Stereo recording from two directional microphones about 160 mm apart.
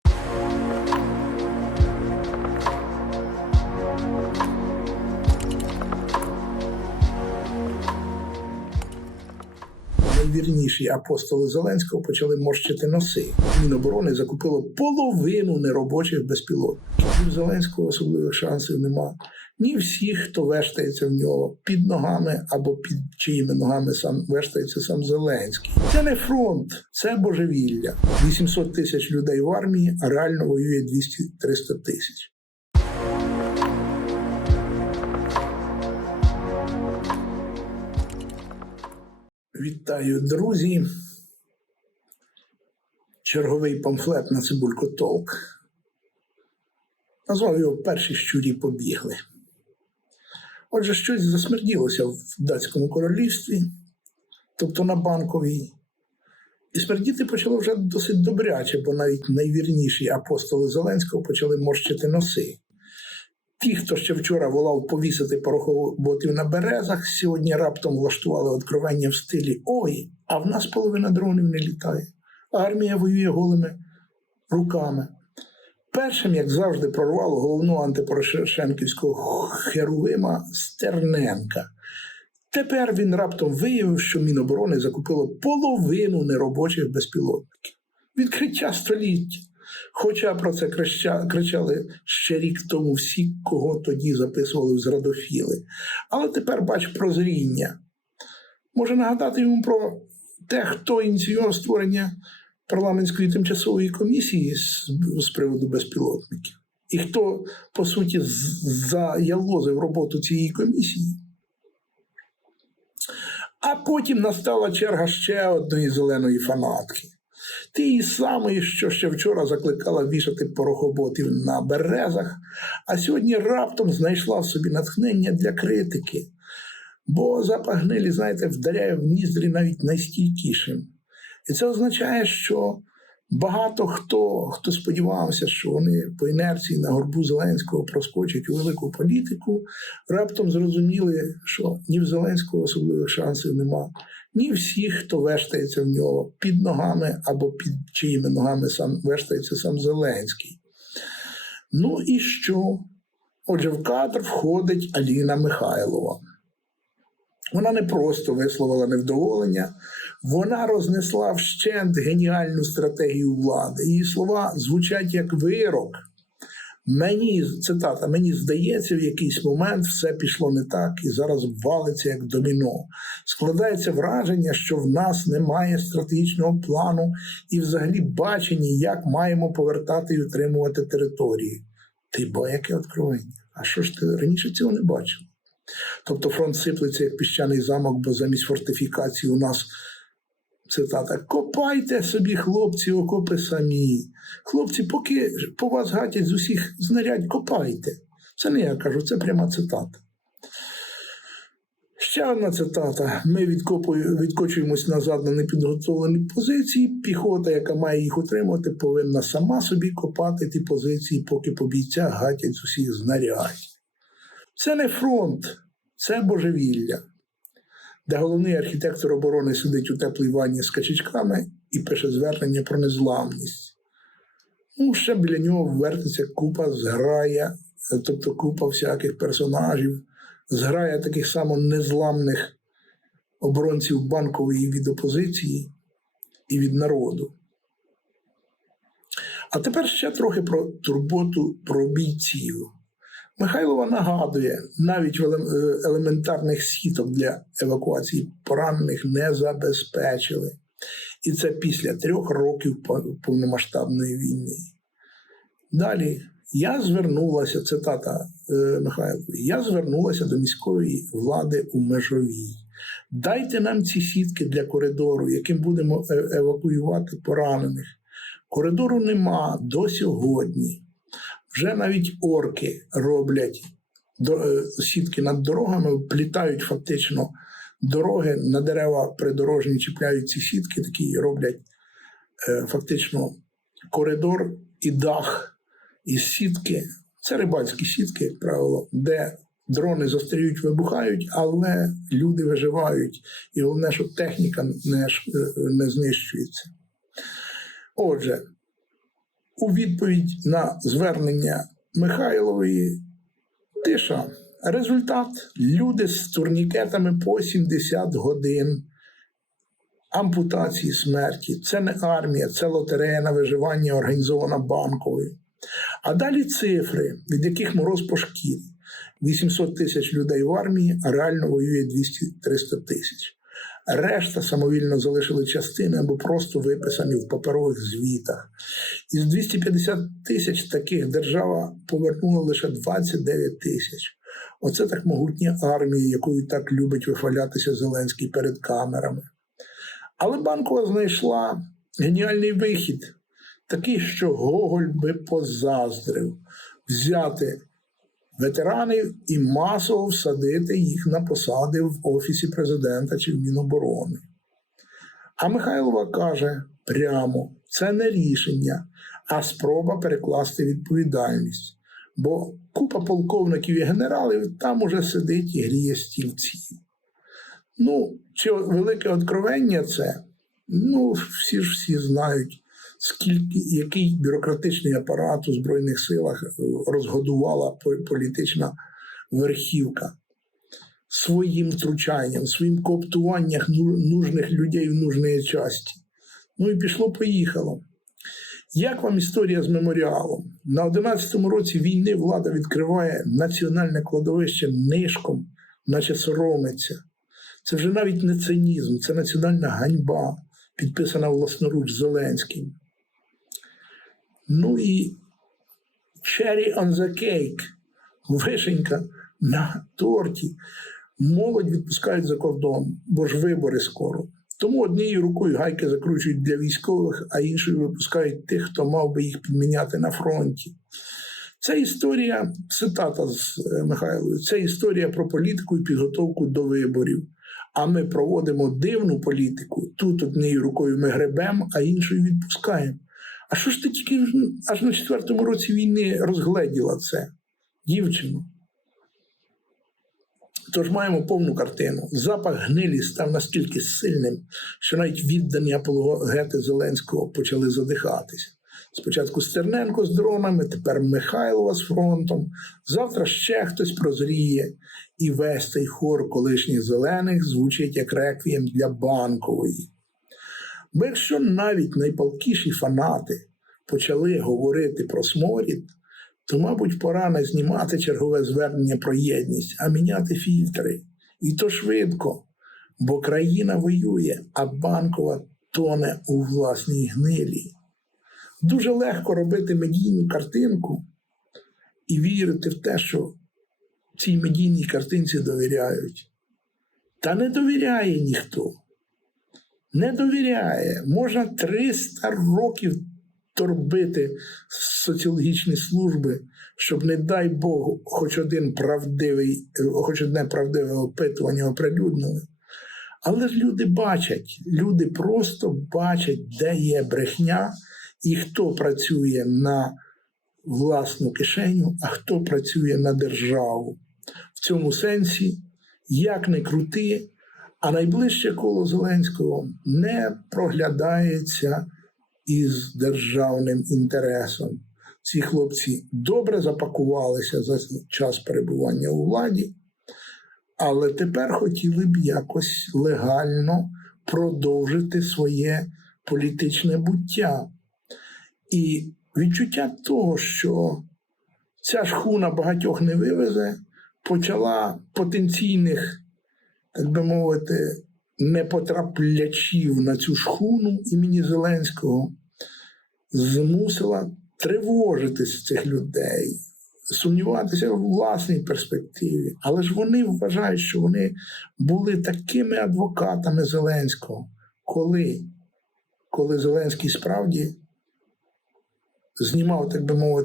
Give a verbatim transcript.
Найвірніші апостоли Зеленського почали морщити носи. Міноборони закупило половину неробочих безпілотників. У Зеленського особливих шансів нема. Ні всіх, хто вештається в нього під ногами або під чиїми ногами сам вештається сам Зеленський. Це не фронт, це божевілля. вісімсот тисяч людей в армії, а реально воює двісті-триста тисяч. Вітаю, друзі! Черговий памфлет на Цибулько Толк. Назвав його «Перші щурі побігли». Отже, щось засмерділося в Датському королівстві, тобто на Банковій. І смердіти почало вже досить добряче, бо навіть найвірніші апостоли Зеленського почали морщити носи. Ті, хто ще вчора волав повісити порохоботів на березах, сьогодні раптом влаштували откровення в стилі «Ой, а в нас половина дронів не літає, армія воює голими руками». Першим, як завжди, прорвало головного антипорошенківського херувима Стерненка. Тепер він раптом виявив, що Міноборони закупило половину неробочих безпілотників. Відкриття століття. Хоча про це кричали ще рік тому всі, кого тоді записували в зрадофіли. Але тепер бач прозріння. Може нагадати йому про те, хто ініціював створення парламентської тимчасової комісії з, з приводу безпілотників. І хто, по суті, заявозив роботу цієї комісії. А потім настала черга ще одної зеленої фанатки. Тієї самої, що ще вчора закликала вішати порохоботів на березах, а сьогодні раптом знайшла в собі натхнення для критики. Бо запах гнилі, знаєте, вдаряє в ніздрі навіть найстійкішим. І це означає, що багато хто, хто сподівався, що вони по інерції на горбу Зеленського проскочать у велику політику, раптом зрозуміли, що ні в Зеленського особливих шансів нема. Ні всіх, хто вештається в нього під ногами або під чиїми ногами сам вештається сам Зеленський. Ну і що? Отже, в кадр входить Аліна Михайлова. Вона не просто висловила невдоволення, вона рознесла вщент геніальну стратегію влади. Її слова звучать як вирок. Мені, цитата, «Мені здається, в якийсь момент все пішло не так і зараз валиться як доміно. Складається враження, що в нас немає стратегічного плану і взагалі бачення, як маємо повертати і утримувати території». Ти ба, яке откровення? А що ж ти раніше цього не бачив? Тобто фронт сиплеться як піщаний замок, бо замість фортифікації у нас, цитата, «Копайте собі, хлопці, окопи самі. Хлопці, поки по вас гатять з усіх знарядь, копайте». Це не я кажу, це пряма цитата. Ще одна цитата. «Ми відкочуємось назад на непідготовлені позиції. Піхота, яка має їх утримувати, повинна сама собі копати ті позиції, поки по бійцях гатять з усіх знарядь». Це не фронт, це божевілля, де головний архітектор оборони сидить у теплій ванні з качечками і пише звернення про незламність. Ну, ще біля нього вертиться купа зграя, тобто купа всяких персонажів, зграя таких само незламних оборонців Банкової від опозиції і від народу. А тепер ще трохи про турботу про бійців. Михайлова нагадує, навіть елементарних сіток для евакуації поранених не забезпечили. І це після трьох років повномасштабної війни. Далі, я звернулася, цитата Михайлової, я звернулася до міської влади у Межовій. Дайте нам ці сітки для коридору, яким будемо евакуювати поранених. Коридору нема до сьогодні. Вже навіть орки роблять сітки над дорогами, плітають фактично дороги, на дерева придорожні чіпляють ці сітки, такі роблять фактично коридор і дах із сітки. Це рибальські сітки, як правило, де дрони застряють, вибухають, але люди виживають. І головне, щоб техніка не, не знищується. Отже, У відповідь на звернення Михайлової тиша. Результат – люди з турнікетами по сімдесят годин, ампутації смерті. Це не армія, це лотерея на виживання, організована Банковою. А далі цифри, від яких мороз по шкірі. вісімсот тисяч людей в армії, а реально воює двісті-триста тисяч. Решта самовільно залишили частини або просто виписані в паперових звітах. Із двісті п'ятдесят тисяч таких держава повернула лише двадцять дев'ять тисяч. Оце так могутня армія, якою так любить вихвалятися Зеленський перед камерами. Але Банкова знайшла геніальний вихід, такий, що Гоголь би позаздрив, взяти ветеранів і масово всадити їх на посади в Офісі Президента чи в Міноборони. А Михайлова каже прямо, це не рішення, а спроба перекласти відповідальність. Бо купа полковників і генералів там уже сидить і гріє стільці. Ну, чи велике откровення це? Ну, всі ж всі знають, скільки, який бюрократичний апарат у Збройних силах розгодувала політична верхівка своїм втручанням, своїм кооптуванням нужних людей в нужної часті. Ну і пішло-поїхало. Як вам історія з меморіалом? На одинадцятому році війни влада відкриває національне кладовище нишком, наче соромиться. Це вже навіть не цинізм, це національна ганьба, підписана власноруч Зеленським. Ну і cherry on the cake, вишенька на торті. Молодь відпускають за кордон, бо ж вибори скоро. Тому однією рукою гайки закручують для військових, а іншою випускають тих, хто мав би їх підміняти на фронті. Це історія, цитата з Михайлової, це історія про політику і підготовку до виборів. А ми проводимо дивну політику. Тут однією рукою ми гребемо, а іншою відпускаємо. А що ж ти тільки аж на четвертому році війни розгледіла це, дівчино? Тож маємо повну картину. Запах гнилі став настільки сильним, що навіть віддані апологети Зеленського почали задихатися. Спочатку Стерненко з дронами, тепер Михайлова з фронтом. Завтра ще хтось прозріє. І весь цей хор колишніх зелених звучить як реквієм для Банкової. Бо якщо навіть найпалкіші фанати почали говорити про сморід, то, мабуть, пора не знімати чергове звернення про єдність, а міняти фільтри. І то швидко, бо країна воює, а Банкова тоне у власній гнилі. Дуже легко робити медійну картинку і вірити в те, що цій медійній картинці довіряють. Та не довіряє ніхто. Не довіряє. Можна триста років торбити соціологічні служби, щоб, не дай Бог, хоч один правдивий, хоч одне правдиве опитування оприлюднили. Але ж люди бачать, люди просто бачать, де є брехня, і хто працює на власну кишеню, а хто працює на державу. В цьому сенсі, як не крути, а найближче коло Зеленського не проглядається із державним інтересом. Ці хлопці добре запакувалися за час перебування у владі, але тепер хотіли б якось легально продовжити своє політичне буття. І відчуття того, що ця шхуна багатьох не вивезе, почала потенційних, так би мовити, непотраплячів на цю шхуну імені Зеленського змусила тривожитись цих людей, сумніватися в власній перспективі. Але ж вони вважають, що вони були такими адвокатами Зеленського, коли, коли Зеленський справді знімав, так би мовити,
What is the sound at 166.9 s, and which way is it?
Speech, 15° right (ahead or behind).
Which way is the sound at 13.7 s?
10° right (ahead or behind).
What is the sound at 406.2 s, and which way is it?
Speech, 10° right (ahead or behind).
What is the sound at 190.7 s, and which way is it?
Speech, 10° right (ahead or behind).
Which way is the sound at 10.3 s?
15° right (ahead or behind).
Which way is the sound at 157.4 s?
15° right (ahead or behind).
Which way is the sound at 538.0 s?
15° right (ahead or behind).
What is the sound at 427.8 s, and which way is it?
Speech, 10° right (ahead or behind).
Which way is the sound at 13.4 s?
Centre (ahead or behind).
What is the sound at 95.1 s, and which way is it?
Speech, 15° right (ahead or behind).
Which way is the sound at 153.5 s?
15° right (ahead or behind).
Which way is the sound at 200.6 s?
15° right (ahead or behind).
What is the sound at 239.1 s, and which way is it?
Speech, 15° right (ahead or behind).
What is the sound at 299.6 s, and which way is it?
Speech, 15° right (ahead or behind).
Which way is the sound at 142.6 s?
10° right (ahead or behind).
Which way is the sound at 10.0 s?
Centre (ahead or behind).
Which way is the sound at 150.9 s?
15° right (ahead or behind).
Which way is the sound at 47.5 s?
15° right (ahead or behind).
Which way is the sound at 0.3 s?
Centre (ahead or behind).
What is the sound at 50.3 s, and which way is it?
Speech, 15° right (ahead or behind).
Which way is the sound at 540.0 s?
10° right (ahead or behind).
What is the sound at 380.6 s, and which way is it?
Speech, 10° right (ahead or behind).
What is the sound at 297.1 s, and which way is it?
Gasp, 15° right (ahead or behind).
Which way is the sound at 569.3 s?
10° right (ahead or behind).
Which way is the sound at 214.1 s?
10° right (ahead or behind).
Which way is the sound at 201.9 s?
15° right (ahead or behind).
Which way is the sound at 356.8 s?
15° right (ahead or behind).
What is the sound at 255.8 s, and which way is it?
Speech, 15° right (ahead or behind).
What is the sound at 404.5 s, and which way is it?
Speech, 15° right (ahead or behind).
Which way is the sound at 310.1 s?
15° right (ahead or behind).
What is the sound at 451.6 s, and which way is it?
Speech, 10° right (ahead or behind).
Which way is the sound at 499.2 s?
10° right (ahead or behind).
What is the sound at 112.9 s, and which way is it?
Speech, 15° right (ahead or behind).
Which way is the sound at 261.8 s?
10° right (ahead or behind).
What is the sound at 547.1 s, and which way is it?
Speech, 10° right (ahead or behind).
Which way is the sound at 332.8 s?
15° right (ahead or behind).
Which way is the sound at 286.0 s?
10° right (ahead or behind).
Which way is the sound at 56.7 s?
15° right (ahead or behind).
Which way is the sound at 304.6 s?
15° right (ahead or behind).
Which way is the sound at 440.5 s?
15° right (ahead or behind).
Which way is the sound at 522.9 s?
10° right (ahead or behind).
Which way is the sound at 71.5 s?
10° right (ahead or behind).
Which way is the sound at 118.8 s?
15° right (ahead or behind).